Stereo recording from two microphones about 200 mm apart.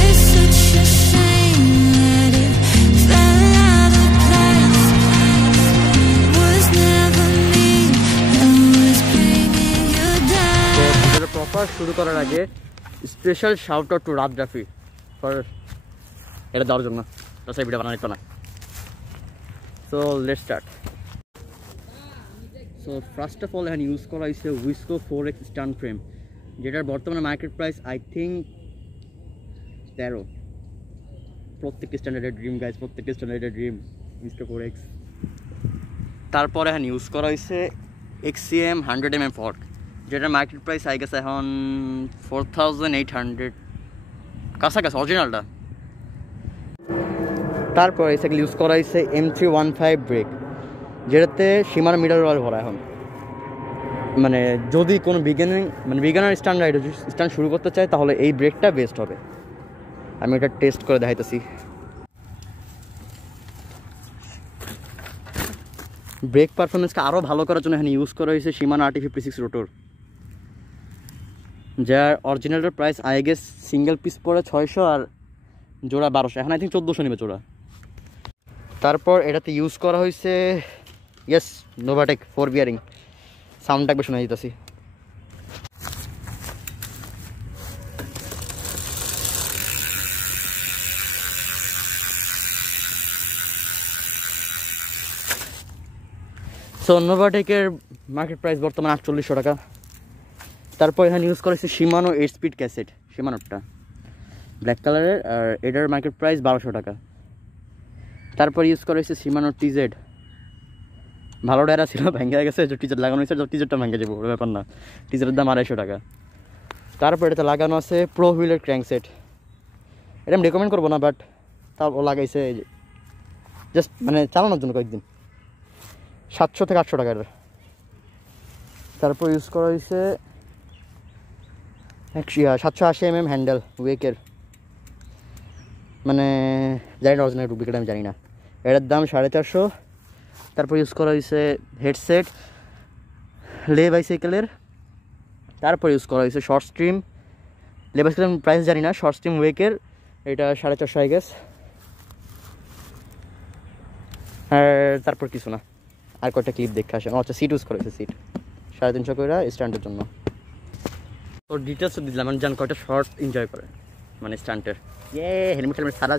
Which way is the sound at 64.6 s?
10° left (ahead or behind).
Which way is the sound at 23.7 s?
Centre (ahead or behind).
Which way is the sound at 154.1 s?
5° right (ahead or behind).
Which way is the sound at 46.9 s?
30° left (ahead or behind).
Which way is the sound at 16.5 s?
25° right (ahead or behind).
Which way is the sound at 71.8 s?
5° right (ahead or behind).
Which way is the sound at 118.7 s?
Centre (ahead or behind).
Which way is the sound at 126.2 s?
5° right (ahead or behind).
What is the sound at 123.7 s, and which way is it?
Speech, 10° right (ahead or behind).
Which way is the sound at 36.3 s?
Centre (ahead or behind).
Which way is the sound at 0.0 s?
Centre (ahead or behind).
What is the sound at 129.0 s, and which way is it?
Speech, 10° right (ahead or behind).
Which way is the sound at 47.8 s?
10° right (ahead or behind).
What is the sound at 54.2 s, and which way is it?
Speech, 5° right (ahead or behind).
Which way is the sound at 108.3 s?
10° right (ahead or behind).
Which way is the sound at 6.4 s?
Centre (ahead or behind).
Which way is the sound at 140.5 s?
5° left (ahead or behind).